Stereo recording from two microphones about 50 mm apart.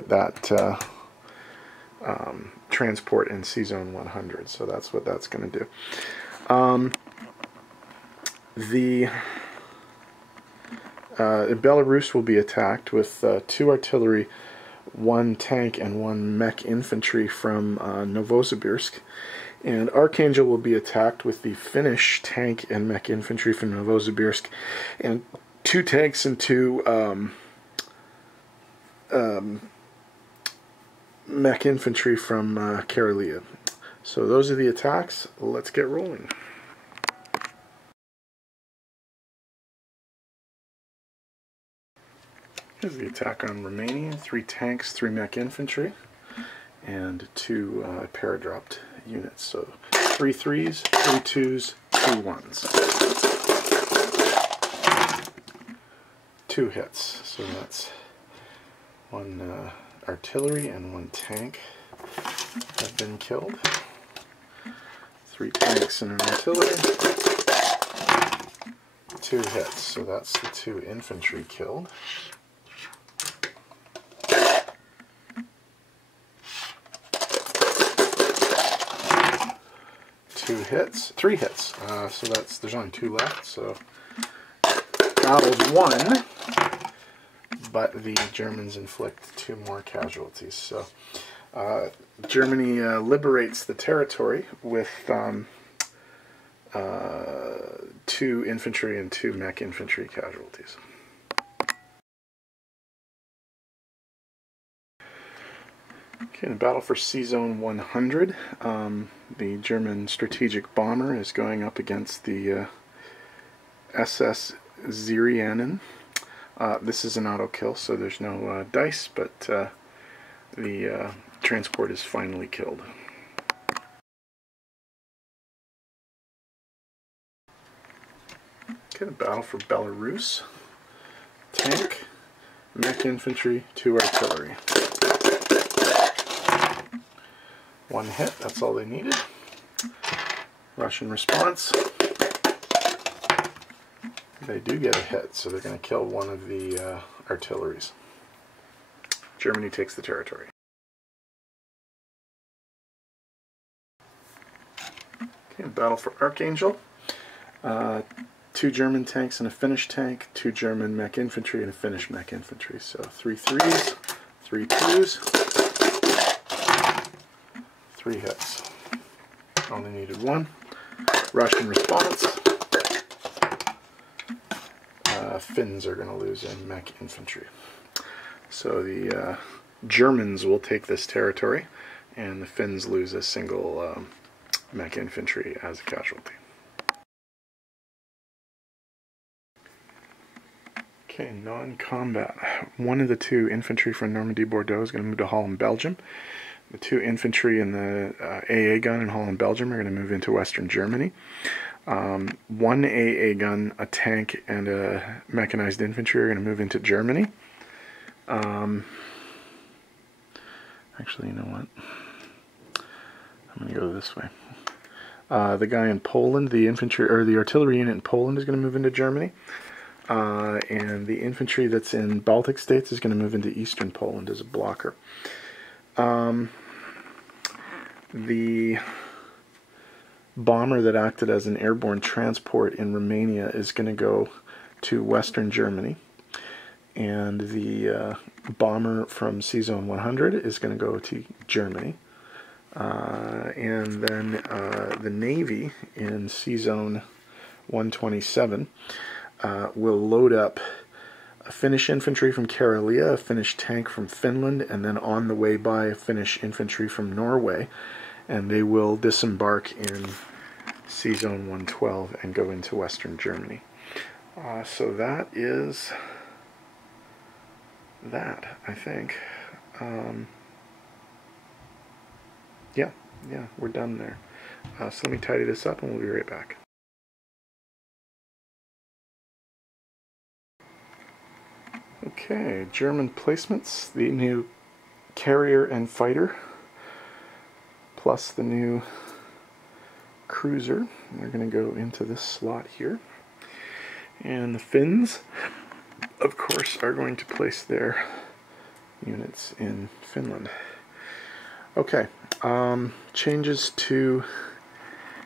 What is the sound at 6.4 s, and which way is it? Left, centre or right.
Speech, centre.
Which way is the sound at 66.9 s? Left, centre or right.
Centre.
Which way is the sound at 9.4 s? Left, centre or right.
Centre.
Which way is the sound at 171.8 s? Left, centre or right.
Centre.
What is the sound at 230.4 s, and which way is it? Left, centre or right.
Speech, left.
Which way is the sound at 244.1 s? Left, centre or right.
Centre.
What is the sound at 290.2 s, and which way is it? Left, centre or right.
Speech, left.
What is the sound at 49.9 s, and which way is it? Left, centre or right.
Dishes, centre.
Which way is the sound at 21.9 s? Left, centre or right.
Centre.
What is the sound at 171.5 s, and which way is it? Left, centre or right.
Speech, centre.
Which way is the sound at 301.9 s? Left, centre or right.
Centre.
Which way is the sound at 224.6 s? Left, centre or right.
Centre.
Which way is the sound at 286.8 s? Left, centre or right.
Left.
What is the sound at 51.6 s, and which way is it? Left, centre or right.
Speech, centre.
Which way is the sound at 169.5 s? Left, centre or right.
Centre.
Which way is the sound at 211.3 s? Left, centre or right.
Centre.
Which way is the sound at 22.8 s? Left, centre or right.
Left.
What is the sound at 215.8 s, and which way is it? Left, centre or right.
Speech, left.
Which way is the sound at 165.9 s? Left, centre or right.
Centre.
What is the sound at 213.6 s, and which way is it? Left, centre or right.
Speech, centre.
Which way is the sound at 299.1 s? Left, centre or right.
Left.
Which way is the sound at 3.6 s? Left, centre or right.
Centre.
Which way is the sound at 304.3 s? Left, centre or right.
Left.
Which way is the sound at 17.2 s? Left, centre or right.
Left.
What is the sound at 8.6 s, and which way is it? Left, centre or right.
Speech, centre.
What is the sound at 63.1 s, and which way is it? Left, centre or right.
Speech, centre.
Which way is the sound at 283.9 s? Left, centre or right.
Left.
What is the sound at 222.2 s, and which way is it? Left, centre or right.
Speech, left.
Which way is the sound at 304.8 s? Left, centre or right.
Centre.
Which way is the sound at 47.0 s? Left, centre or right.
Left.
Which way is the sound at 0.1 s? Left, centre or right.
Centre.